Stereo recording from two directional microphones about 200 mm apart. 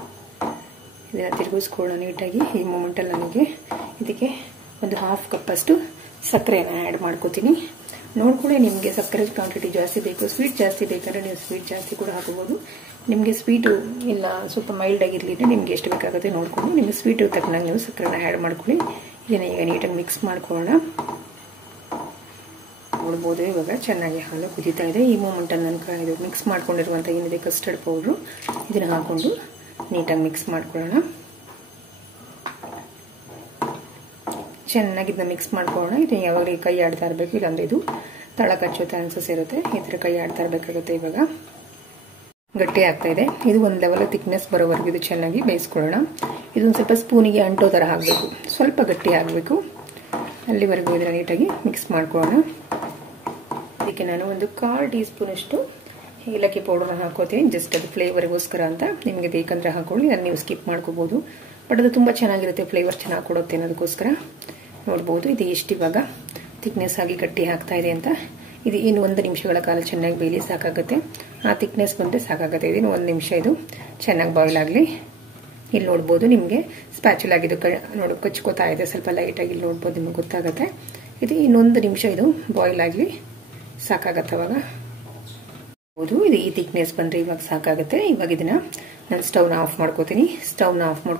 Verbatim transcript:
ಇದನ್ನು ತಿರುಗಿಸ್ಕೊಳ್ಳೋ ನೀಟಾಗಿ. ಈ ಮೂಮೆಂಟಲ್ಲಿ ನನಗೆ ಇದಕ್ಕೆ ಒಂದು ಹಾಫ್ ಕಪ್ಪಷ್ಟು ಸಕ್ಕರೆನ ಆ್ಯಡ್ ಮಾಡ್ಕೋತೀನಿ. ನೋಡ್ಕೊಳ್ಳಿ, ನಿಮಗೆ ಸಕ್ಕರೆ ಕ್ವಾಂಟಿಟಿ ಜಾಸ್ತಿ ಬೇಕು, ಸ್ವೀಟ್ ಜಾಸ್ತಿ ಬೇಕಂದ್ರೆ ನೀವು ಸ್ವೀಟ್ ಜಾಸ್ತಿ ಕೂಡ ಹಾಕೋಬೋದು. ನಿಮಗೆ ಸ್ವೀಟು ಇಲ್ಲ ಸ್ವಲ್ಪ ಮೈಲ್ಡ್ ಆಗಿರಲಿ ಅಂದರೆ ನಿಮಗೆ ಎಷ್ಟು ಬೇಕಾಗುತ್ತೆ ನೋಡ್ಕೊಂಡು ನಿಮಗೆ ಸ್ವೀಟು ತಕ್ಕನಾಗಿ ನೀವು ಸಕ್ಕರೆನ ಆ್ಯಡ್ ಮಾಡ್ಕೊಳ್ಳಿ. ಇದನ್ನು ಈಗ ನೀಟಾಗಿ ಮಿಕ್ಸ್ ಮಾಡ್ಕೊಳ್ಳೋಣ. ನೋಡ್ಬೋದು ಇವಾಗ ಚೆನ್ನಾಗಿ ಹಾಲು ಕುದೀತಾ ಇದೆ. ಈ ಮೂಮೆಂಟಲ್ಲಿ ನಾನು ಇದು ಮಿಕ್ಸ್ ಮಾಡ್ಕೊಂಡಿರುವಂಥ ಏನಿದೆ ಕಸ್ಟರ್ಡ್ ಪೌಡ್ರು ಇದನ್ನು ಹಾಕ್ಕೊಂಡು ನೀಟಾಗಿ ಮಿಕ್ಸ್ ಮಾಡ್ಕೊಳ್ಳೋಣ. ಚೆನ್ನಾಗಿ ಇದನ್ನ ಮಿಕ್ಸ್ ಮಾಡ್ಕೊಳ್ಳೋಣ. ಇದು ಯಾವಾಗ ಕೈ ಆಡ್ತಾ ಇರಬೇಕು, ಇಲ್ಲಾಂದ್ರೆ ಇದು ತಳ ಕಚ್ಚೋ ಚಾನ್ಸಸ್ ಇರುತ್ತೆ. ಈ ಥರ ಕೈ ಆಡ್ತಾ ಇರಬೇಕಾಗುತ್ತೆ. ಇವಾಗ ಗಟ್ಟಿ ಆಗ್ತಾ ಇದೆ. ಇದು ಒಂದು ಲೆವೆಲ್ ಥಿಕ್ನೆಸ್ ಬರೋವರೆಗೂ ಇದು ಚೆನ್ನಾಗಿ ಬೇಯಿಸ್ಕೊಳ್ಳೋಣ. ಇದೊಂದು ಸ್ವಲ್ಪ ಸ್ಪೂನಿಗೆ ಅಂಟೋ ಥರ ಆಗಬೇಕು, ಸ್ವಲ್ಪ ಗಟ್ಟಿ ಆಗಬೇಕು. ಅಲ್ಲಿವರೆಗೂ ಇದನ್ನು ನೀಟಾಗಿ ಮಿಕ್ಸ್ ಮಾಡ್ಕೊಳ್ಳೋಣ. ಇದಕ್ಕೆ ನಾನು ಒಂದು ಕಾಲು ಟೀ ಸ್ಪೂನಷ್ಟು ಏಲಕ್ಕಿ ಪೌಡರ್ನ ಹಾಕೋತೀನಿ, ಜಸ್ಟ್ ಅದು ಫ್ಲೇವರ್ಗೋಸ್ಕರ ಅಂತ. ನಿಮಗೆ ಬೇಕಂದ್ರೆ ಹಾಕೊಳ್ಳಿ, ಅದನ್ನು ನೀವು ಸ್ಕಿಪ್ ಮಾಡ್ಕೋಬೋದು. ಬಟ್ ಅದು ತುಂಬ ಚೆನ್ನಾಗಿರುತ್ತೆ, ಫ್ಲೇವರ್ ಚೆನ್ನಾಗಿ ಕೊಡುತ್ತೆ ಅನ್ನೋದಕ್ಕೋಸ್ಕರ. ನೋಡ್ಬೋದು ಇದು ಎಷ್ಟು ಇವಾಗ ಥಿಕ್ನೆಸ್ ಆಗಿ ಗಟ್ಟಿ ಆಗ್ತಾ ಇದೆ ಅಂತ. ಇದು ಇನ್ನು ಒಂದು ನಿಮಿಷಗಳ ಕಾಲ ಚೆನ್ನಾಗಿ ಬೇಯಲಿ ಸಾಕಾಗುತ್ತೆ. ಆ ಥಿಕ್ನೆಸ್ ಬಂದರೆ ಸಾಕಾಗುತ್ತೆ. ಇನ್ನು ಒಂದು ನಿಮಿಷ ಇದು ಚೆನ್ನಾಗಿ ಬಾಯ್ಲ್ ಆಗಲಿ. ಇಲ್ಲಿ ನೋಡ್ಬೋದು ನಿಮಗೆ ಸ್ಪ್ಯಾಚುಲ್ ಆಗಿದ್ದು ಕ ನೋಡಿ ಕಚ್ಕೋತಾ ಇದೆ ಸ್ವಲ್ಪ ಲೈಟಾಗಿ. ಇಲ್ಲಿ ನೋಡ್ಬೋದು ನಿಮಗೆ ಗೊತ್ತಾಗುತ್ತೆ. ಇದು ಇನ್ನೊಂದು ನಿಮಿಷ ಇದು ಬಾಯ್ಲ್ ಆಗಲಿ ಸಾಕಾಗತ್ತೆ. ಅವಾಗ ಹೌದು, ಇದು ಈ ಥಿಕ್ನೆಸ್ ಬಂದರೆ ಇವಾಗ ಸಾಕಾಗುತ್ತೆ. ಇವಾಗ ಇದನ್ನು ನಾನು ಸ್ಟವ್ನ ಆಫ್ ಮಾಡ್ಕೋತೀನಿ. ಸ್ಟವ್ನ ಆಫ್ ಮಾಡ್ಕೊ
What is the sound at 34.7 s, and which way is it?
A woman's voice, 40° right (ahead or behind).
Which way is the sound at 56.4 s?
40° right (ahead or behind).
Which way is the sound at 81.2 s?
45° right (ahead or behind).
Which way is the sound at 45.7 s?
40° right (ahead or behind).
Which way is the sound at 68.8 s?
40° right (ahead or behind).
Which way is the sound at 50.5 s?
40° right (ahead or behind).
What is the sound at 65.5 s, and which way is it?
A woman's voice, 40° right (ahead or behind).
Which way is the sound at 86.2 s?
45° right (ahead or behind).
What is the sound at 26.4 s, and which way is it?
Speech, 45° right (ahead or behind).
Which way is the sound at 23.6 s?
45° right (ahead or behind).